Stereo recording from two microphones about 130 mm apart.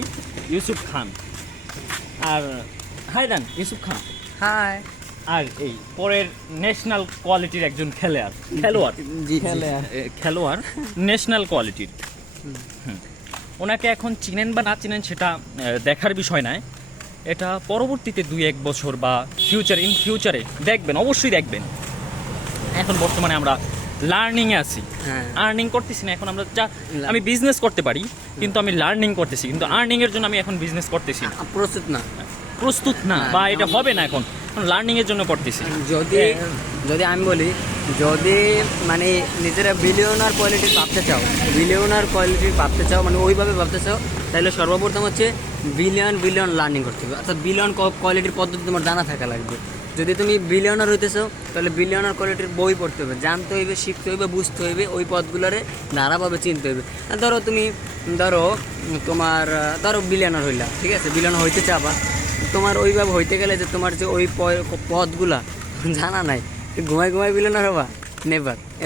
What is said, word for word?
ইউসুফ খান আর high দেন ইউসুফ খান high আর এই পরের national কোয়ালিটির একজন খেলোয়াড় খেলোয়াড় জি খেলোয়াড় ন্যাশনাল কোয়ালিটির হুম ওনাকে এখন চিনেন বা না চিনেন সেটা দেখার বিষয় নয়, এটা পরবর্তীতে দুই এক বছর বা ফিউচার ইন ফিউচারে দেখবেন, অবশ্যই দেখবেন। এখন বর্তমানে আমরা লার্নিংয়ে আছি, আর্নিং করতেছি না। এখন আমরা যা আমি বিজনেস করতে পারি কিন্তু আমি লার্নিং করতেছি, কিন্তু আর্নিংয়ের জন্য আমি এখন বিজনেস করতেছি না, প্রস্তুত না প্রস্তুত না বা এটা হবে না, এখন লার্নিংয়ের জন্য করতেছি। যদি যদি আমি বলি যদি মানে নিজেরা বিলিয়নার কোয়ালিটির ভাবতে চাও বিলিয়নার কোয়ালিটির ভাবতে চাও মানে ওইভাবে ভাবতে চাও তাহলে সর্বপ্রথম হচ্ছে বিলিয়ন বিলিয়ন লার্নিং করতে হবে, অর্থাৎ বিলিয়ন কোয়ালিটির পদ্ধতি তোমার জানা থাকা লাগবে। যদি তুমি বিলিয়নার হইতেছো তাহলে বিলিয়নার কোয়ালিটির বই পড়তে হবে, জানতে হইবে, শিখতে হইবে, বুঝতে হইবে, ওই পথগুলোরে ধারাভাবে চিনতে হইবে। ধরো তুমি ধরো তোমার ধরো বিলিয়নার হইলা, ঠিক আছে, বিলিয়নার হইতে চাবা, তোমার ওইভাবে হইতে গেলে যে তোমার যে ওই পথগুলা জানা নাই, ঘুমাই ঘুমাই বিলিয়নার হবা নেভার।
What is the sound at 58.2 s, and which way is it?
Speech, 25° left (ahead or behind).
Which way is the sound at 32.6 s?
Centre (ahead or behind).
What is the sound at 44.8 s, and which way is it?
Speech, 30° left (ahead or behind).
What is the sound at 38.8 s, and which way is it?
Speech, 15° left (ahead or behind).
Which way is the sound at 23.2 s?
5° right (ahead or behind).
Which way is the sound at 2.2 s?
30° right (ahead or behind).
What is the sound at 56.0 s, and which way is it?
Speech, 40° left (ahead or behind).